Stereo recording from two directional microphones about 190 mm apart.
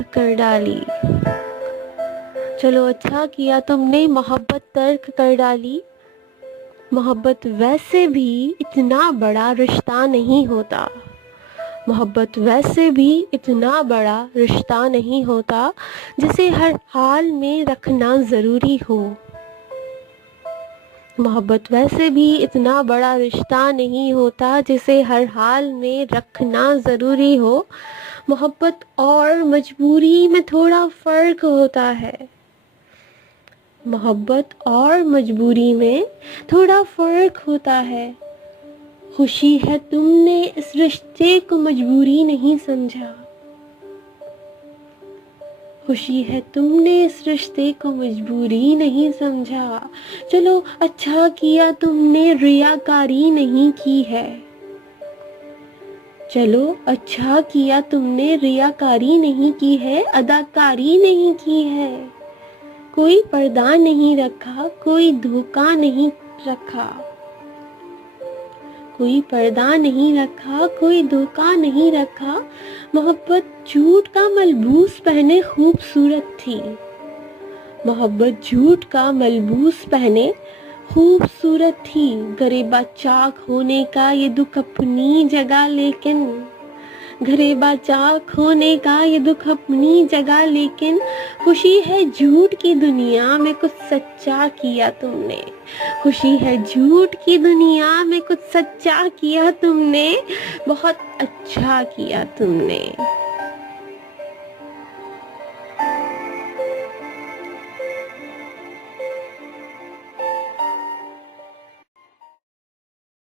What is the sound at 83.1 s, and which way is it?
Music, 65° right (ahead or behind).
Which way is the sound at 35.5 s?
35° right (ahead or behind).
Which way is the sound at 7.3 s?
55° right (ahead or behind).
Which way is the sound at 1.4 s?
25° left (ahead or behind).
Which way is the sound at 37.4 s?
40° right (ahead or behind).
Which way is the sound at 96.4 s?
55° right (ahead or behind).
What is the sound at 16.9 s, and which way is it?
Speech, 65° right (ahead or behind).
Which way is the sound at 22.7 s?
65° right (ahead or behind).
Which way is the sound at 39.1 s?
30° right (ahead or behind).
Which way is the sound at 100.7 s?
60° right (ahead or behind).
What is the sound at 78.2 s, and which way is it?
Music, 35° right (ahead or behind).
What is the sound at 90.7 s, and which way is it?
Speech, 35° right (ahead or behind).